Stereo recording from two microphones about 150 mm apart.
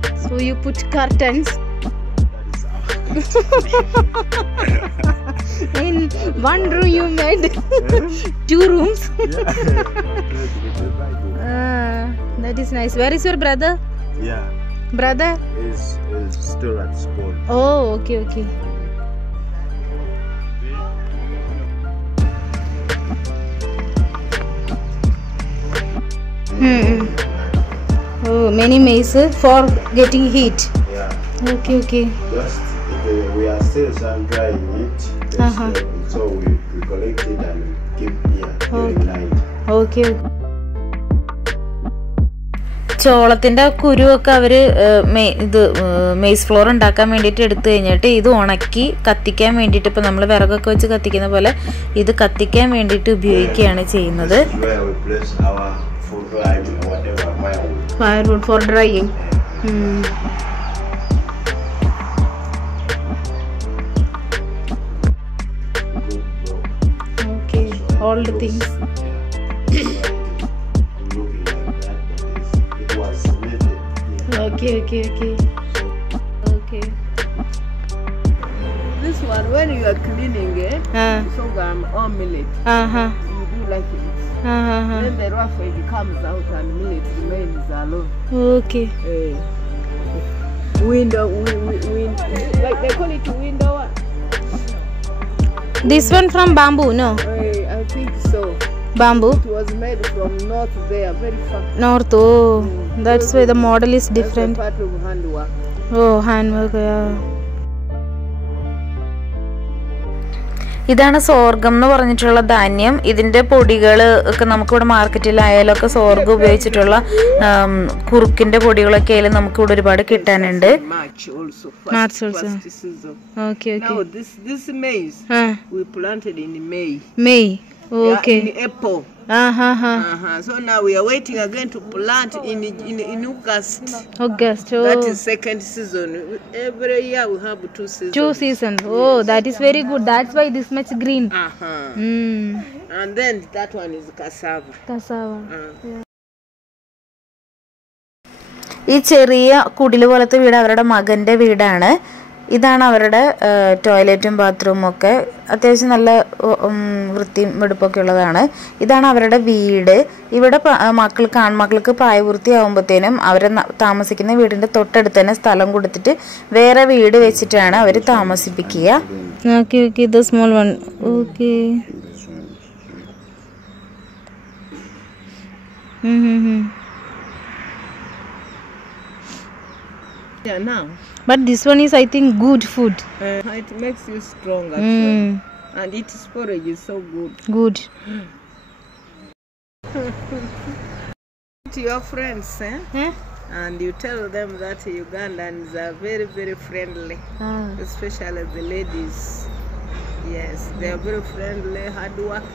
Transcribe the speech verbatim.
So you put curtains in one room. You made two rooms. uh, that is nice. Where is your brother? Yeah. Brother is is still at school. Oh, okay, okay. Hmm. Oh, many maize for getting heat. Yeah. Okay, okay. Just uh, we are still sun drying it. Uh -huh. uh, so we, we collect it and keep here during okay. night. Okay. ചോളത്തിൻ്റെ കുരുവൊക്കെ അവർ ഇത് maze floor ഉണ്ടാക്കാൻ വേണ്ടിയിട്ട് എടുത്തു കഴിഞ്ഞിട്ട് ഇത് ഉണക്കി കത്തിക്കാൻ വേണ്ടിയിട്ട് ഇപ്പോൾ നമ്മൾ വിറകൊക്കെ വെച്ച് കത്തിക്കുന്ന പോലെ ഇത് കത്തിക്കാൻ വേണ്ടിയിട്ട് ഉപയോഗിക്കുകയാണ് ചെയ്യുന്നത്. Firewood four drying. Okay, all the things. Okay, okay, okay. Okay. This one, when you are cleaning it, uh. so an omelette. Uh-huh. You do like it. Uh-huh. Then the rough egg comes out and millet remains alone. Okay. Uh, window, wind, wind, like they call it window. This one from bamboo, no? Uh, I think so. Bamboo? It was made from north there, very far. North, oh. Mm. That's why the model is different. That's a part of handwork. Oh, handwork, yeah. ഇതാണ് sorghum എന്ന് പറഞ്ഞിട്ടുള്ള ധാന്യം. ഇതിൻ്റെ പൊടികൾ ഒക്കെ നമുക്കിവിടെ മാർക്കറ്റിലായാലും ഒക്കെ sorghum ഉപയോഗിച്ചിട്ടുള്ള കുറുക്കിൻ്റെ പൊടികളൊക്കെ ആയാലും നമുക്കിവിടെ ഒരുപാട് കിട്ടാനുണ്ട്. March also. Okay okay. Now this this maize we planted in May. May. Okay. Yeah, in April. Uh-huh, uh-huh. Uh-huh. So now we are waiting again to plant in in in August. August. Oh. That is second season. Every year we have two seasons. Two seasons. Oh, yes. That is very good. That's why this much green. Uh-huh. Mm. And then that one is cassava. Cassava. Uh. Yeah. ഈ ചെറിയ കുടിൽ പോലത്തെ വീട് അവരുടെ മകന്റെ വീടാണ്. ഇതാണ് അവരുടെ ടോയ്ലറ്റും ബാത്റൂമും ഒക്കെ അത്യാവശ്യം നല്ല വൃത്തിയും വെടുപ്പൊക്കെ ഉള്ളതാണ്. ഇതാണ് അവരുടെ വീട്. ഇവിടെ മക്കൾക്ക് ആൺമക്കൾക്ക് പ്രായപൂർത്തിയാവുമ്പോഴത്തേനും അവർ താമസിക്കുന്ന വീടിൻ്റെ തൊട്ടടുത്ത് തന്നെ സ്ഥലം കൊടുത്തിട്ട് വേറെ വീട് വെച്ചിട്ടാണ് അവർ താമസിപ്പിക്കുക. Okay okay. ഇത് small one. Okay. Yeah, now. But this one is, I think, good food. Uh, it makes you strong, actually. Mm. And its porridge is so good. Good. To your friends, eh? Eh? And you tell them that Ugandans are very, very friendly. Ah. Especially the ladies. Yes, they are very friendly, hard work.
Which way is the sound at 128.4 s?
70° left (ahead or behind).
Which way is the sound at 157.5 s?
15° left (ahead or behind).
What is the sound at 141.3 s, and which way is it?
A man's voice, 70° left (ahead or behind).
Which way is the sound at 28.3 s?
25° left (ahead or behind).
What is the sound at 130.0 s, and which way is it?
A man's voice, 90° left.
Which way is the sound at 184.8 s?
10° left (ahead or behind).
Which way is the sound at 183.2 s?
90° left.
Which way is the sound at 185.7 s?
90° left.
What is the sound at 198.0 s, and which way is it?
Speech, 10° left (ahead or behind).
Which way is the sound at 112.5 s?
Centre (ahead or behind).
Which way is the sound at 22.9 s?
Centre (ahead or behind).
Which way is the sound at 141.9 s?
25° left (ahead or behind).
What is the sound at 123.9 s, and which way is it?
Speech, 65° left (ahead or behind).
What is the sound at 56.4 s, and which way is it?
Music, centre (ahead or behind).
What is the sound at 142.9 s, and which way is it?
Speech, 80° left.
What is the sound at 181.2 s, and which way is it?
Speech, 5° left (ahead or behind).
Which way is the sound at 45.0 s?
5° left (ahead or behind).